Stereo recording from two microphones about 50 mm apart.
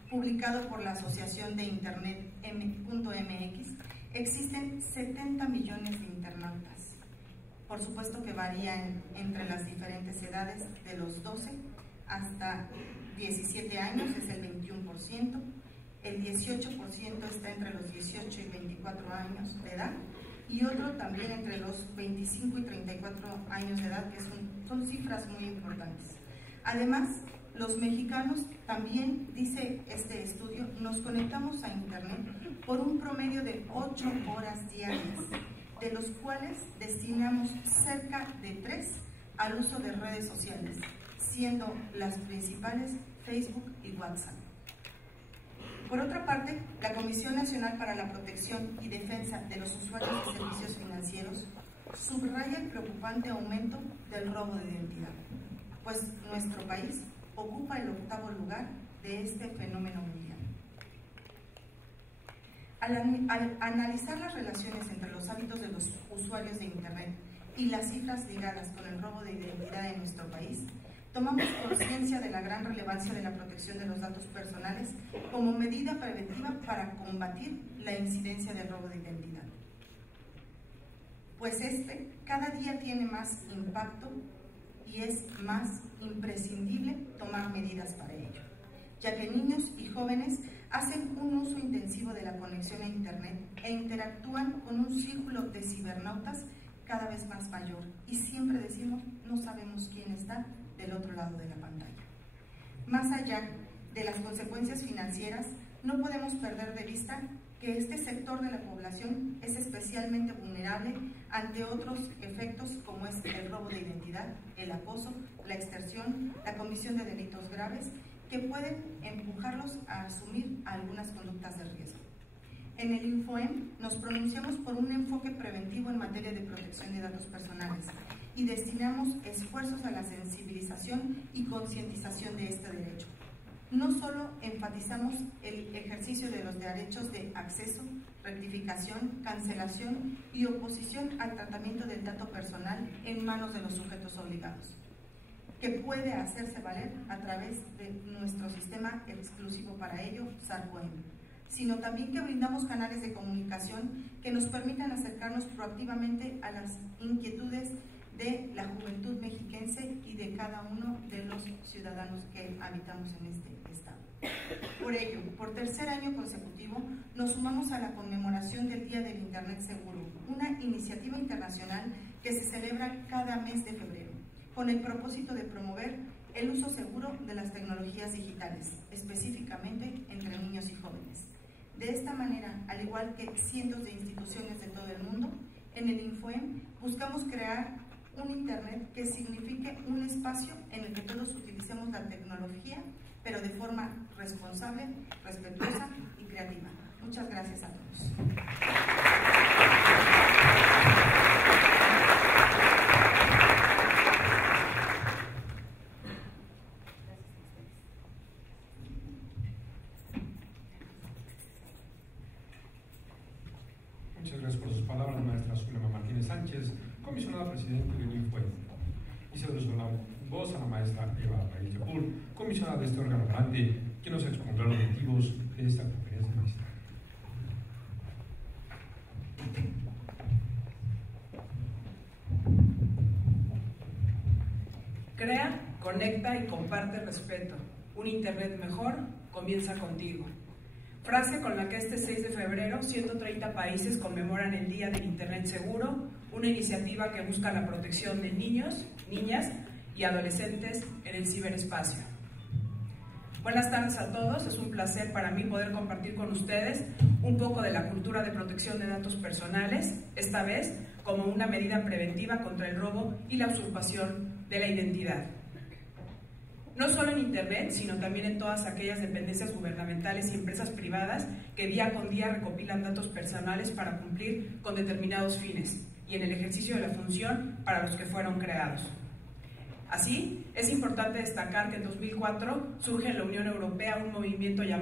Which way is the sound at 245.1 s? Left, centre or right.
Left.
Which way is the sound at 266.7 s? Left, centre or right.
Left.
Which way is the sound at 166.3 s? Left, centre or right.
Left.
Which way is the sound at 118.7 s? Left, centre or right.
Left.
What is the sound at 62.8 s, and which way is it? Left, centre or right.
A woman's voice, left.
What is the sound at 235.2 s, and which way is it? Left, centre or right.
A woman's voice, left.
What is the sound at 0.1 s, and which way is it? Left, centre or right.
A woman's voice, left.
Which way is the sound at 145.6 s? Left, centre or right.
Left.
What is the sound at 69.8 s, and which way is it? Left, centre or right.
A woman's voice, left.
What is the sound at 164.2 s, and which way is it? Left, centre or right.
A woman's voice, left.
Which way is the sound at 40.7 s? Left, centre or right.
Right.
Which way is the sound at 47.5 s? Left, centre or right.
Left.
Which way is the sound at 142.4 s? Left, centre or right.
Left.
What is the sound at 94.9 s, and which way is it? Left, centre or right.
A woman's voice, left.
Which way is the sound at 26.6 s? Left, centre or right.
Left.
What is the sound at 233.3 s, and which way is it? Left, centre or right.
Music, left.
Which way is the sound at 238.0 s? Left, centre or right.
Left.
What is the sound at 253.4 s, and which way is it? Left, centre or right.
A woman's voice, left.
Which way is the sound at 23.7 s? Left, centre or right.
Left.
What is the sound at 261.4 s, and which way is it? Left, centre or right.
A woman's voice, left.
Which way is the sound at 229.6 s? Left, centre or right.
Right.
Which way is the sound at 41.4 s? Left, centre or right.
Left.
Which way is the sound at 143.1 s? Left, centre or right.
Left.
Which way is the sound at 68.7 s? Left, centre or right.
Left.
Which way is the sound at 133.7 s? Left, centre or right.
Left.